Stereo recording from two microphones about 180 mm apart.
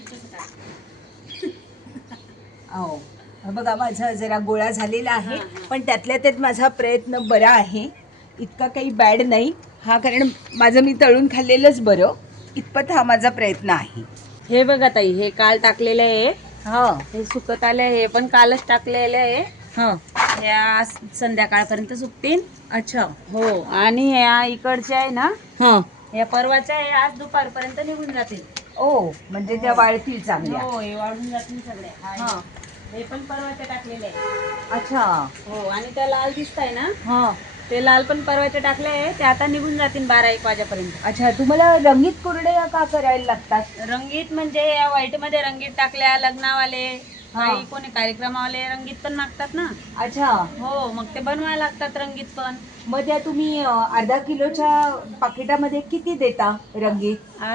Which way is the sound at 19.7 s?
65° right (ahead or behind).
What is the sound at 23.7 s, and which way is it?
Speech, 30° right (ahead or behind).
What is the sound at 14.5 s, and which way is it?
A woman's voice, 30° left (ahead or behind).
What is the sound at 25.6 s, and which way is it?
Speech, 45° right (ahead or behind).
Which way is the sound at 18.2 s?
70° right (ahead or behind).